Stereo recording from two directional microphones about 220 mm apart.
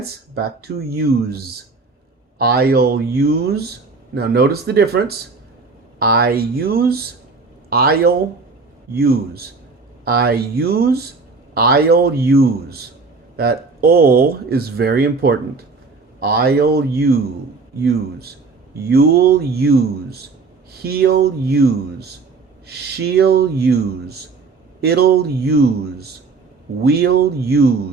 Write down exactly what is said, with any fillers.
back to use. I'll use. Now notice the difference. I use, I'll use. I use, I'll use. That O is very important. I'll you, use. You'll use. He'll use. She'll use. It'll use. We'll use.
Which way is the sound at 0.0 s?
45° right (ahead or behind).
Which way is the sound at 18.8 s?
45° right (ahead or behind).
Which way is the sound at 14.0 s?
45° right (ahead or behind).